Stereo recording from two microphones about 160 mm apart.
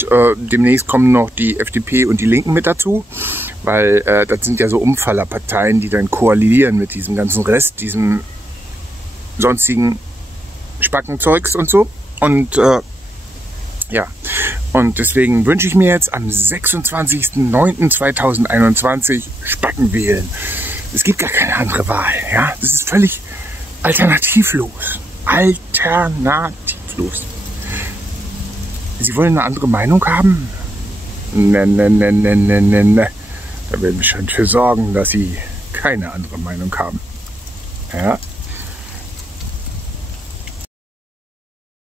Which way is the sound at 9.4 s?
15° right (ahead or behind).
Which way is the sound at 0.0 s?
15° right (ahead or behind).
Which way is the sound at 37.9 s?
10° right (ahead or behind).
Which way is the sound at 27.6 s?
15° right (ahead or behind).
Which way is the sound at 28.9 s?
10° right (ahead or behind).